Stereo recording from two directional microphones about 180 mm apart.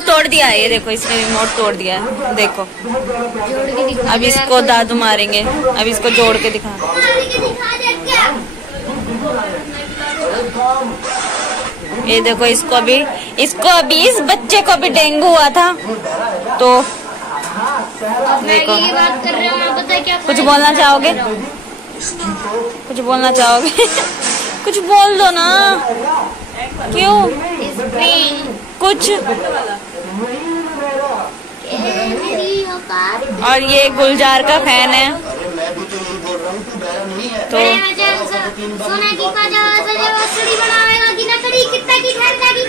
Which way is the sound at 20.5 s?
5° left (ahead or behind).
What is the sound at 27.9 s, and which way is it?
A child's voice, 50° left (ahead or behind).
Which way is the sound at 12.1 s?
15° left (ahead or behind).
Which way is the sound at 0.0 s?
5° left (ahead or behind).